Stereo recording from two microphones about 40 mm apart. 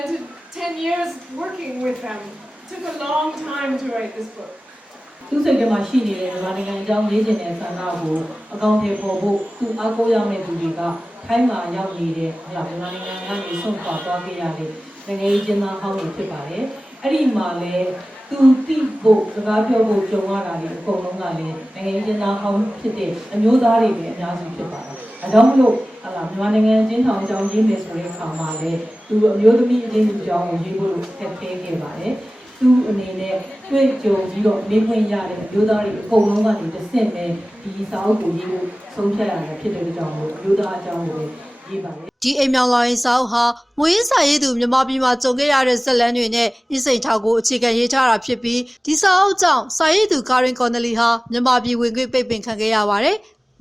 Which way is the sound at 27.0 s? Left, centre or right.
Right.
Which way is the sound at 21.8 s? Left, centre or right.
Centre.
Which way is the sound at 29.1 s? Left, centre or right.
Centre.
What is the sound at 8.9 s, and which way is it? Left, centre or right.
Speech, right.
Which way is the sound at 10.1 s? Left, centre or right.
Centre.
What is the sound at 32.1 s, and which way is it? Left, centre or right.
Speech, centre.